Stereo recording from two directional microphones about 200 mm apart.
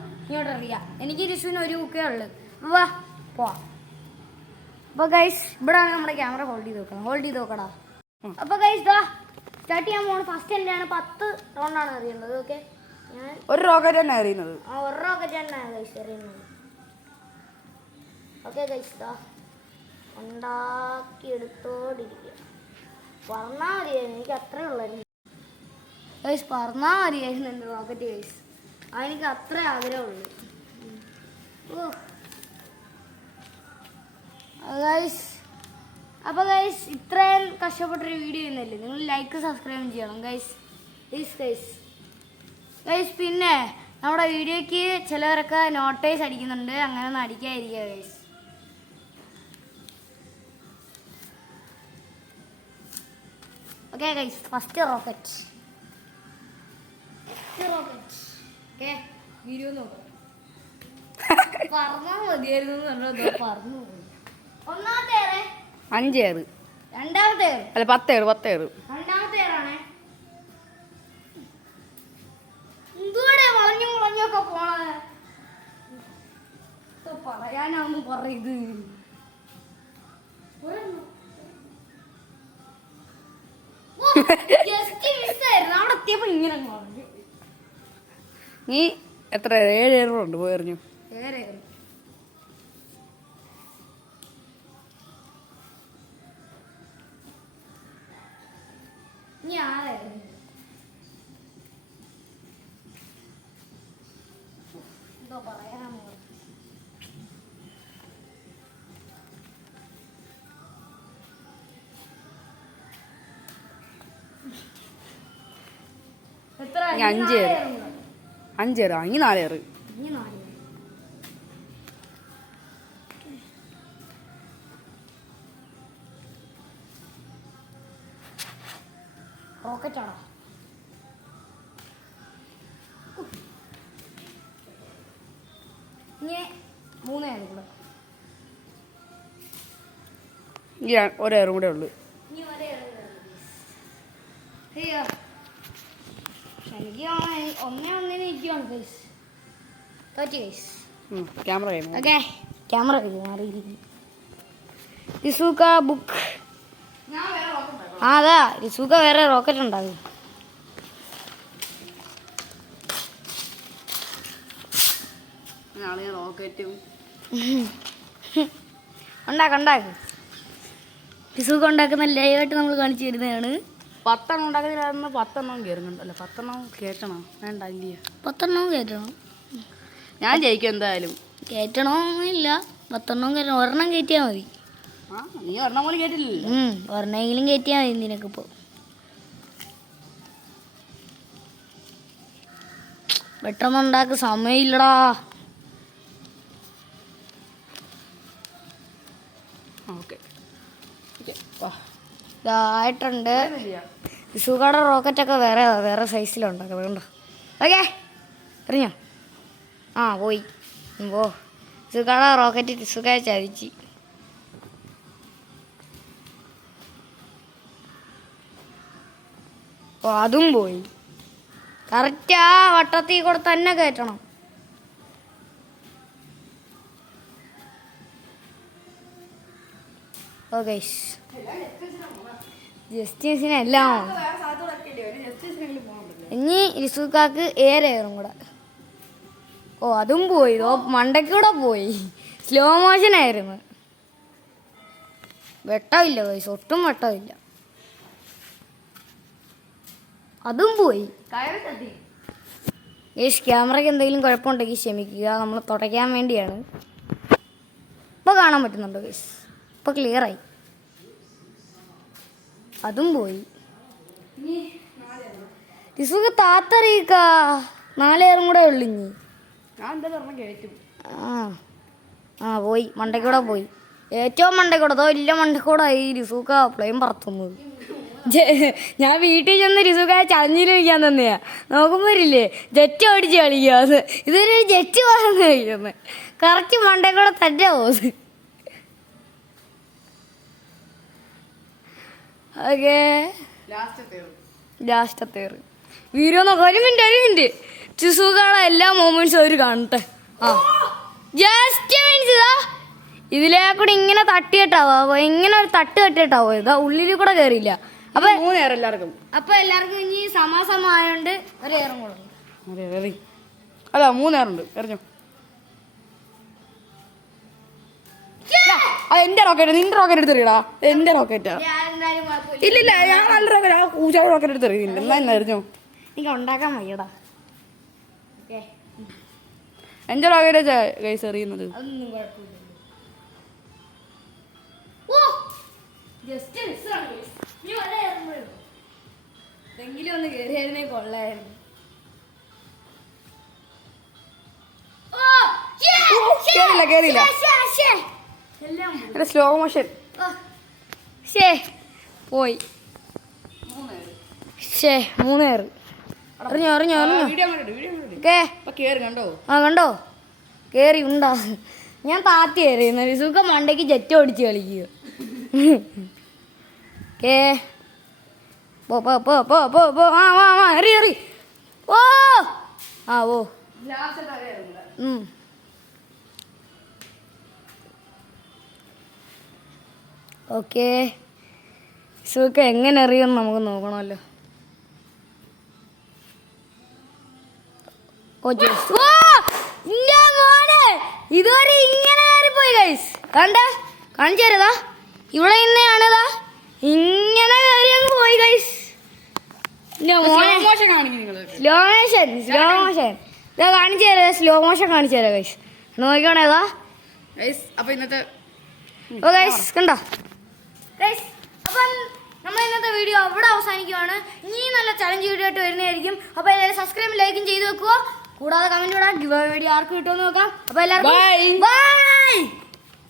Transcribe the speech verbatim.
ഇങ്ങോട്ടറിയാം. എനിക്ക് രിഷുവിന് ഒരു ബുക്കേ ഉള്ളു. വാ പോവാം. അപ്പോൾ ഗൈസ് ഇവിടെയാണ് നമ്മുടെ ക്യാമറ ഹോൾഡ് ചെയ്ത് വെക്കണം. ഹോൾഡ് ചെയ്ത് നോക്കടാ. അപ്പോൾ ഗൈസ് ദാ സ്റ്റാർട്ട് ചെയ്യാൻ പോകണം. ഫസ്റ്റ് എന്റെയാണ് പത്ത് റൗണ്ടാണ് അറിയുന്നത്. ഓക്കെ, ഞാൻ ഒരു റോക്കറ്റ് തന്നെ അറിയുന്നത്. ആ ഒരു റോക്കറ്റ് തന്നെയാണ് ഗൈസ് അറിയുന്നത്. ഓക്കെ ഗൈസ് ദാ ഉണ്ടാക്കിയെടുത്തോണ്ടിരിക്കുക. പറഞ്ഞാൽ മതിയായിരുന്നു, എനിക്ക് അത്രേ ഉള്ളായിരുന്നു ഗൈസ്. പറഞ്ഞാൽ മതിയായിരുന്നു എൻ്റെ റോക്കറ്റ് ഗൈസ്. അതെനിക്ക് അത്ര ആഗ്രഹമുള്ളൂ. ഓ ഗൈസ്, അപ്പോൾ ഗൈസ് ഇത്രയും കഷ്ടപ്പെട്ടൊരു വീഡിയോ ചെയ്യുന്നല്ലേ, നിങ്ങൾ ലൈക്ക് സബ്സ്ക്രൈബ് ചെയ്യണം ഗൈസ്. Please guys. ഗൈസ് പിന്നെ നമ്മുടെ വീഡിയോയ്ക്ക് ചിലവരൊക്കെ നോട്ടൈസ് അടിക്കുന്നുണ്ട്, അങ്ങനെ ഒന്നും അടിക്കാതിരിക്കുക guys. Okay guys, first rocket first rocket okay. Video നോക്കാം. പറഞ്ഞാൽ മതിയായിരുന്നു പറഞ്ഞത് പറഞ്ഞു. ഒന്നാമത്തെ ഏറെ അഞ്ചേറ്, രണ്ടാമത്തെ ഏറ് അല്ല പത്തേറ് പത്തേറ് രണ്ടാമത്തെ ഏറാണേ. എന്തുകൂടെ വളഞ്ഞു വളഞ്ഞൊക്കെ പോണേ പറയാനാന്ന് പറയത്. അവിടെ എത്തിയപ്പോ ഇങ്ങനെ നീ എത്ര ഏഴേറുണ്ട് പോയെറിഞ്ഞു. ഏറേറ് എന്തോ പറയാമോ. അഞ്ചേറ് അഞ്ചേറ് ഇനി നാലേറ്. റോക്കറ്റാണോ? മൂന്നേറും കൂടെ ഒരേറും കൂടെ ഉള്ളു. ഒന്നേ ഒന്നിന് ഇരിക്കുവാണ് guys. തോറ്റി guys. Camera okay, camera അറിയില്ല. റിസൂക്ക ബുക്ക്. ആ അതാ റിസൂക്ക വേറെ റോക്കറ്റ് ഉണ്ടാകും. റോക്കറ്റും ഉണ്ടാക്ക ഉണ്ടാക്കും. റിസൂക്ക ഉണ്ടാക്കുന്ന ലൈവായിട്ട് നമ്മൾ കാണിച്ചു തരുന്നതാണ്. പത്തെണ്ണം ഉണ്ടാക്കുന്നതിന് പത്തെണ്ണം കയറുന്നുണ്ടല്ലോ. പത്തെണ്ണം കയറ്റണോ? വേണ്ട ഇല്ല, പത്തെണ്ണം കയറ്റണം. ഞാൻ ജയിക്കും എന്തായാലും. കയറ്റണമെന്നില്ല, പത്തെണ്ണം കയറ്റണം. ഒരെണ്ണം കയറ്റിയാൽ മതി. ആ നീ ഒരെണ്ണം പോലും കയറ്റില്ലല്ലോ. ഒരെണ്ണമെങ്കിലും കയറ്റിയാൽ മതി നിനക്കിപ്പോൾ. പെട്ടെന്ന് ഉണ്ടാക്കാൻ സമയമില്ലടാ. ഓക്കെ ഇതായിട്ടുണ്ട്. സുഖയുടെ റോക്കറ്റൊക്കെ വേറെ വേറെ സൈസിലുണ്ടാക്കുന്നത് കണ്ടോ. ഓക്കെ അറിഞ്ഞോ? ആ പോയി പോ. സുഖയുടെ റോക്കറ്റ് സുഖയെ ചതിച്ച്. ഓ അതും പോയി. കറക്റ്റ് ആ വട്ടത്തിൽ കൂടെ തന്നെ കയറ്റണം. ഓ ഗൈസ് ജസ്റ്റിസിനെ എല്ലാം ഇനി ലിസുക്കാക്ക് ഏറേറും കൂടെ. ഓ അതും പോയി, ഓ മണ്ടയ്ക്കൂടെ പോയി. സ്ലോ മോഷൻ ആയിരുന്നു. വെട്ടമില്ല ഗൈസ്, ഒട്ടും വെട്ടമില്ല. അതും പോയി. ഗൈസ് ക്യാമറയ്ക്ക് എന്തെങ്കിലും കുഴപ്പമുണ്ടെങ്കിൽ ക്ഷമിക്കുക, നമ്മൾ തുടയ്ക്കാൻ വേണ്ടിയാണ്. ഇപ്പോൾ കാണാൻ പറ്റുന്നുണ്ടോ ഗൈസ്? ഇപ്പോൾ ക്ലിയറായി. അതും പോയി. ലിസുക്ക് താത്തറിയിക്ക നാലേറും കൂടെ ഉള്ളു ഇനി. ആ ആ പോയി, മണ്ടയ്ക്കൂടെ പോയി. ഏറ്റവും മണ്ടയ്ക്കൂടെ അതോ ഇല്ല മണ്ടയ്ക്കൂടായി ലിസുക്ക പ്ലെയിൻ പറത്തുന്നത്. ഞാൻ വീട്ടിൽ ചെന്ന് ലിസുക്കായ ചലഞ്ഞിരിക്കാൻ തന്നെയാ. നോക്കുമ്പോരില്ലേ ജെറ്റ് ഓടിച്ച് കളിക്കുക. ഇതൊരു ജെറ്റ് പറന്ന് കഴിക്കുന്നത് കറക്റ്റ് മണ്ടയ്ക്കൂടെ തന്നെ പോസ്. ഓക്കെ ലാസ്റ്റത്തേറ് വീഡിയോ നോക്കാം. ഒരു മിനിറ്റ് ഒരു മിനിറ്റ് ലിസുക്കയുടെ എല്ലാ മൂമെന്റ്സും അവർ കാണട്ടെ. ആ ജസ്റ്റ് മീൻസ് ഇതാ ഇതിലേ കൂടെ ഇങ്ങനെ തട്ടിയിട്ടാവോ, ഇങ്ങനെ ഒരു തട്ട് തട്ടിയിട്ടാവോ, ഇതാ ഉള്ളിൽ കൂടെ കയറിയില്ല. അപ്പൊ എല്ലാവർക്കും അപ്പൊ എല്ലാവർക്കും ഇനി സമാസമായോണ്ട് ഒരു ഏറും കൂടെ. അതാ മൂന്നേറുണ്ട് എറിഞ്ഞോ. എന്റെ റോക്കറ്റ് നിന്റെ റോക്കറ്റ് എടുത്തെറിയടാ. എന്റെ റോക്കറ്റാ. ഇല്ലില്ല ഞാൻ നല്ല റോക്കറ്റ് ആ കൂച്ച റോക്കറ്റ് എടുത്തെറിയുന്നില്ല. എന്നാ എന്നാ എറിഞ്ഞോ. എനിക്ക് ഉണ്ടാക്കാൻ വയ്യടാ. എന്റെ റോക്കറ്റ് ഗൈസ് എറിയുന്നത്. എങ്കിലും ഒന്ന് കയറിയായിരുന്നേ കൊള്ളായിരുന്നു. കേറില്ല കേറില്ല സ്ലോ മോഷൻ പോയി. ശേ മൂന്നേറ് അറിഞ്ഞോ അറിഞ്ഞോ അറിഞ്ഞോ കണ്ടോ? ആ കണ്ടോ കേറി ഉണ്ടാ. ഞാൻ താത്തി കയറിയുന്ന ലിസുക്ക മണ്ടയ്ക്ക് ജെറ്റ് ഓടിച്ച് കളിക്കുക. ഏ പോ പോ പോ പോ പോ പോ ആ ആ ആ എറി എറി ഓ ആ ഓ ഓക്കെ ലിസുക്ക എങ്ങനെ എറിയുമെന്ന് നമുക്ക് നോക്കണമല്ലോ. ഇതുവരെ ഇങ്ങനെ കയറിപ്പോയി ഗൈസ്. കണ്ട കാണിച്ചു തരതാ ഇവിടെ ഇന്നെയാണതാ ഇങ്ങനെ കയറി അങ്ങ് പോയി guys. Slow motion slow motion slow motion ഇതാ കാണിച്ചു തരാം. സ്ലോ മോഷൻ കാണിച്ചു തരാം ഗൈസ്. നോക്കിക്കോണേ ഏതാ അപ്പൊ ഇന്നത്തെ ഓ ഗൈസ് കണ്ടോ ഗൈസ്. അപ്പം നമ്മൾ ഇന്നത്തെ വീഡിയോ അവിടെ അവസാനിക്കുവാണ്. ഇനി നല്ല ചലഞ്ച് വീഡിയോ ആയിട്ട് വരുന്നതായിരിക്കും. അപ്പൊ എല്ലാവരും സബ്സ്ക്രൈബും ലൈക്കും ചെയ്ത് വെക്കുക. കൂടാതെ കമന്റ് ഇടാം. ഗിവ് അവേ വീഡിയോ ആർക്ക് കിട്ടുമെന്ന് നോക്കാം. അപ്പൊ എല്ലാവർക്കും ബൈ.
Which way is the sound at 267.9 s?
25° left (ahead or behind).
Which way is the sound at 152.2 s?
30° right (ahead or behind).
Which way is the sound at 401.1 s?
10° right (ahead or behind).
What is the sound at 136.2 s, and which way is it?
Children playing, 10° left (ahead or behind).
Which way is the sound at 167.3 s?
15° left (ahead or behind).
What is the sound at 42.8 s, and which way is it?
A woman's voice, 10° left (ahead or behind).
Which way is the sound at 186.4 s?
10° left (ahead or behind).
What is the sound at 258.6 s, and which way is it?
A woman's voice, 5° left (ahead or behind).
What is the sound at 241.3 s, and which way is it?
A child's voice, 20° left (ahead or behind).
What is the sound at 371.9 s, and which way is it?
A woman's voice, centre (ahead or behind).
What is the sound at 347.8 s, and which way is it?
A woman's voice, 40° left (ahead or behind).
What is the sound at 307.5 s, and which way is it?
A woman's voice, 20° left (ahead or behind).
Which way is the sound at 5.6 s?
15° left (ahead or behind).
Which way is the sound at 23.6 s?
5° right (ahead or behind).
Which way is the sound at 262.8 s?
15° left (ahead or behind).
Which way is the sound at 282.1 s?
10° left (ahead or behind).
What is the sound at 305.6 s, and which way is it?
A woman's voice, 10° right (ahead or behind).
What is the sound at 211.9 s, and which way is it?
A woman's voice, centre (ahead or behind).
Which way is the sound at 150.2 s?
50° right (ahead or behind).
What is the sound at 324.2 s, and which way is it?
A child's voice, 15° left (ahead or behind).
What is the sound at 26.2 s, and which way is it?
A woman's voice, centre (ahead or behind).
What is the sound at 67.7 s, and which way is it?
A woman's voice, 5° left (ahead or behind).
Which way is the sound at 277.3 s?
25° left (ahead or behind).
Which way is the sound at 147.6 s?
35° right (ahead or behind).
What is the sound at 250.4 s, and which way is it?
A woman's voice, centre (ahead or behind).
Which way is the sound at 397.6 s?
10° left (ahead or behind).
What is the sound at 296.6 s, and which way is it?
A woman's voice, 10° right (ahead or behind).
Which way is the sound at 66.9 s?
25° left (ahead or behind).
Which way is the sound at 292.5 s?
10° left (ahead or behind).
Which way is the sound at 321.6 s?
60° right (ahead or behind).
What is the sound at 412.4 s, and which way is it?
Speech, centre (ahead or behind).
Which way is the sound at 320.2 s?
20° left (ahead or behind).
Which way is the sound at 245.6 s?
5° right (ahead or behind).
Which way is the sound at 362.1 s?
20° left (ahead or behind).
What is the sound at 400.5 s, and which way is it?
A woman's voice, 35° right (ahead or behind).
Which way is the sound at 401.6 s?
10° left (ahead or behind).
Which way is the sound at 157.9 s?
Centre (ahead or behind).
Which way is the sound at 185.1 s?
15° left (ahead or behind).